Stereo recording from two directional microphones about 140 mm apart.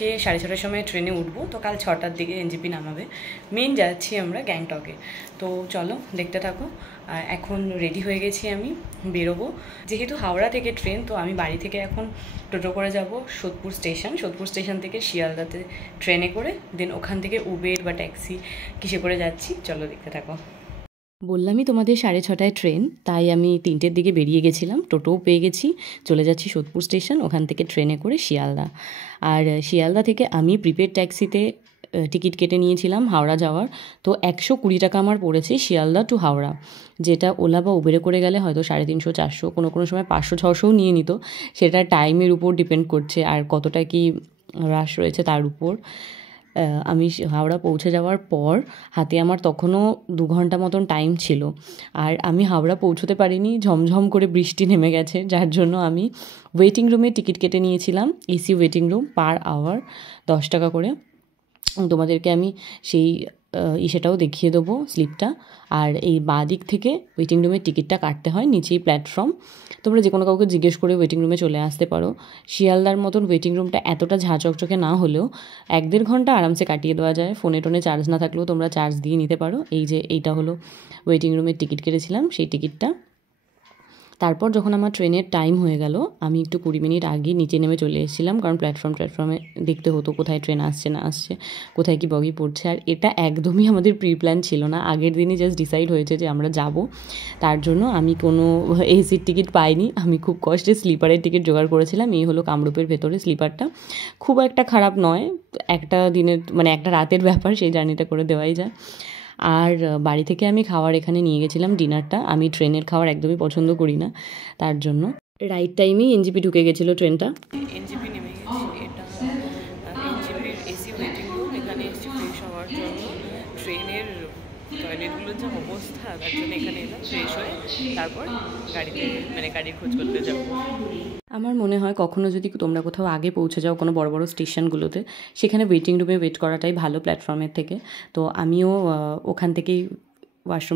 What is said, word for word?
সাড়ে ছটার সময় ট্রেনে উঠবো, তো কাল ছটার দিকে এনজেপি নামাবে। মেন যাচ্ছি আমরা গ্যাংটকে, তো চলো দেখতে থাকো। আর এখন রেডি হয়ে গেছি, আমি বেরোবো। যেহেতু হাওড়া থেকে ট্রেন, তো আমি বাড়ি থেকে এখন টোটো করে যাব সোদপুর স্টেশন। সোদপুর স্টেশন থেকে শিয়ালদাতে ট্রেনে করে, দেন ওখান থেকে উবের বা ট্যাক্সি কিসে করে যাচ্ছি, চলো দেখতে থাকো। বললামই তোমাদের সাড়ে ছটায় ট্রেন, তাই আমি তিনটের দিকে বেরিয়ে গেছিলাম, টোটোও পেয়ে গেছি। চলে যাচ্ছি সোদপুর স্টেশন, ওখান থেকে ট্রেনে করে শিয়ালদা। আর শিয়ালদা থেকে আমি প্রিপেড ট্যাক্সিতে টিকিট কেটে নিয়েছিলাম হাওড়া যাওয়ার, তো একশো কুড়ি টাকা আমার পড়েছে শিয়ালদা টু হাওড়া, যেটা ওলা বা উবেরে করে গেলে হয়তো সাড়ে তিনশো চারশো কোনো কোনো সময় পাঁচশো ছশোও নিয়ে নিত। সেটা টাইমের উপর ডিপেন্ড করছে আর কতটা কি রাশ রয়েছে তার উপর। আমি হাওড়া পৌঁছে যাওয়ার পর হাতে আমার তখনও দু ঘন্টা মতন টাইম ছিল, আর আমি হাওড়া পৌঁছতে পারিনি, ঝমঝম করে বৃষ্টি নেমে গেছে, যার জন্য আমি ওয়েটিং রুমে টিকিট কেটে নিয়েছিলাম। AC waiting room, per hour দশ টাকা করে। তোমাদেরকে আমি সেই ইসেটাও দেখিয়ে দেবো, স্লিপটা। আর এই বাঁ দিক থেকে ওয়েটিং রুমের টিকিটটা কাটতে হয়, নিচেই প্ল্যাটফর্ম। তোমরা যে কোনো কাউকে জিজ্ঞেস করে ওয়েটিং রুমে চলে আসতে পারো। শিয়ালদার মতন ওয়েটিং রুমটা এতটা ঝাঁচকচকে না হলেও এক দেড় ঘন্টা আরামসে কাটিয়ে দেওয়া যায়। ফোনে টোনে চার্জ না থাকলেও তোমরা চার্জ দিয়ে নিতে পারো। এই যে এইটা হলো ওয়েটিং রুমের টিকিট কেটেছিলাম, সেই টিকিটটা। তারপর যখন আমার ট্রেনের টাইম হয়ে গেল, আমি একটু কুড়ি মিনিট আগে নিচে নেমে চলে এসেছিলাম, কারণ প্ল্যাটফর্ম প্ল্যাটফর্মে দেখতে হতো কোথায় ট্রেন আসছে না আসছে, কোথায় কি বগি পড়ছে। আর এটা একদমই আমাদের প্রি প্ল্যান ছিল না, আগের দিনই জাস্ট ডিসাইড হয়েছে যে আমরা যাব। তার জন্য আমি কোনো এসির টিকিট পাইনি, আমি খুব কষ্টে স্লিপারের টিকিট জোগাড় করেছিলাম। এই হলো কামরূপের ভেতরে স্লিপারটা, খুব একটা খারাপ নয়, একটা দিনের মানে একটা রাতের ব্যাপার, সেই জার্নিটা করে দেওয়াই যায়। আর বাড়ি থেকে আমি খাবার এখানে নিয়ে গেছিলাম, ডিনারটা। আমি ট্রেনের খাবার একদমই পছন্দ করি না, তার জন্য রাইট টাইমেই এনজেপি ঢুকে গেছিলো ট্রেনটা। এনজেপি নেমে গেছি, এটা এনজেপির এসি ওয়েটিং রুম। এখানে এসছি ফ্রেশ হওয়ার জন্য। ট্রেনের টয়লেটগুলোর যা অবস্থা, তার জন্য এখানে এলাম ফ্রেশ হয়ে, তারপর গাড়িতে মানে গাড়ির খোঁজ করতে যাবো। আমার মনে হয় কখনো যদি তোমরা কোথাও আগে পৌঁছে যাও কোনো বড় বড় স্টেশনগুলোতে, সেখানে ওয়েটিং রুমে ওয়েট করাটাই ভালো প্ল্যাটফর্মের থেকে। তো আমিও ওখান থেকেই ওয়াশরুম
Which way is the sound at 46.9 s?
45° right (ahead or behind).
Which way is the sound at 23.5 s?
50° right (ahead or behind).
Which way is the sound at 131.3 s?
35° right (ahead or behind).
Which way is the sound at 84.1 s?
30° right (ahead or behind).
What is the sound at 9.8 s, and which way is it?
Speech, 5° left (ahead or behind).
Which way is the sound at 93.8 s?
30° right (ahead or behind).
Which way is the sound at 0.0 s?
10° left (ahead or behind).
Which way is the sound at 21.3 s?
50° right (ahead or behind).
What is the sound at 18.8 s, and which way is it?
Speech, 10° left (ahead or behind).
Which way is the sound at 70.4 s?
35° right (ahead or behind).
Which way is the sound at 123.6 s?
5° left (ahead or behind).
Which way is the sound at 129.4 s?
10° left (ahead or behind).